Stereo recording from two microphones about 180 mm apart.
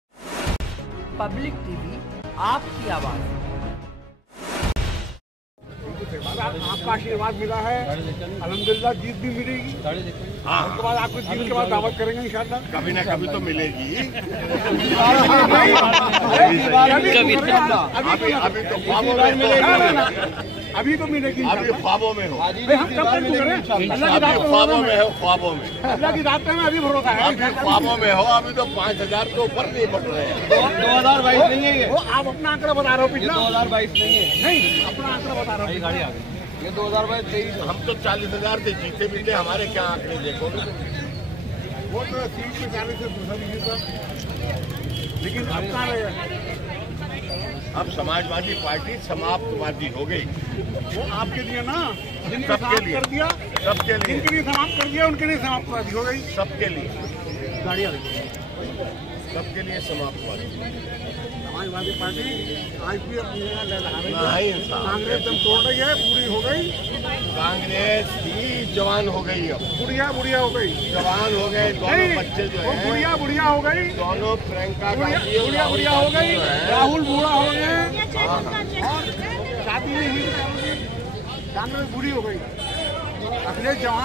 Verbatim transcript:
Public TV, आपकी आवाज। आपका आशीर्वाद मिला है, अल्हम्दुलिल्लाह जीत भी मिलेगी। उसके बाद आपको जीत के बाद दावत करेंगे इंशाअल्लाह। कभी ना कभी तो मिलेगी। अभी अभी तो ख्वाबों में मिलेगी। अभी तो मिलेगी। अभी ख्वाबों में हो। हम कब तक करें? ख्वाबों में हो, ख्वाबों में। अल्लाह की रात में अभी भरोसा है। अभी ख्वाबों में हो। अभी तो पाँच हजार के ऊपर नहीं बढ़ रहे हैं। दो हजार बाईस नहीं है ये। वो आप अपना आंकड़ा बता रहे हो पिछला। दो हजार बाईस नहीं है। नहीं, अपना आंकड़ा बता रहा हूँ। गाड़ी आ गई। ये दो हजार बाईस तेईस। हम तो चालीस हजार से जीते बीते, हमारे क्या आंकड़े देखोगे? वो तो सीट में जाने से दूसरा नहीं था, लेकिन अपना अब समाजवादी पार्टी समाप्तवादी हो गई। वो आपके लिए ना, जिनके समाप्त कर दिया, सबके लिए। जिनके लिए समाप्त कर दिया, उनके लिए समाप्तवादी हो गई। सबके लिए गाड़ी आ गई। सबके लिए समाप्तवादी। समाजवादी पार्टी आज भी अपनी कांग्रेस दम तोड़ रही है, पूरी हो गई। कांग्रेस ही जवान हो गई, अब बुढ़िया बुढ़िया हो गई। जवान हो गए दोनों बच्चे जो है, बुढ़िया बुढ़िया हो गई दोनों। प्रियंका गांधी बुढ़िया बुढ़िया हो गई, राहुल बूढ़ा हो गए, शादी नहीं हुई, कांग्रेस बुरी हो गई। अखिलेश जवान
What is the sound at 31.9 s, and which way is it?
Speech, 10° left (ahead or behind).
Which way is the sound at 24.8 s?
35° left (ahead or behind).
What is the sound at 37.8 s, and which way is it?
Speech, 35° left (ahead or behind).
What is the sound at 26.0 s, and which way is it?
Speech, 5° left (ahead or behind).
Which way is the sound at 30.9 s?
25° right (ahead or behind).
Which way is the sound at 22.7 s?
5° left (ahead or behind).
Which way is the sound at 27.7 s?
25° left (ahead or behind).